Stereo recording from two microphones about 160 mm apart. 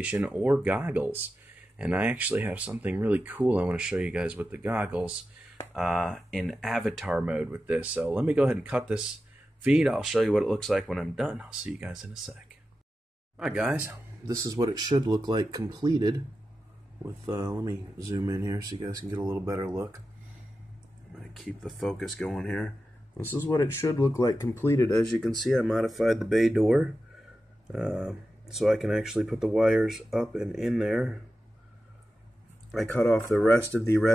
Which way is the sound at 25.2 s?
5° left (ahead or behind).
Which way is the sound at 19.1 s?
15° right (ahead or behind).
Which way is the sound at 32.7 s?
5° left (ahead or behind).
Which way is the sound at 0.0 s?
10° right (ahead or behind).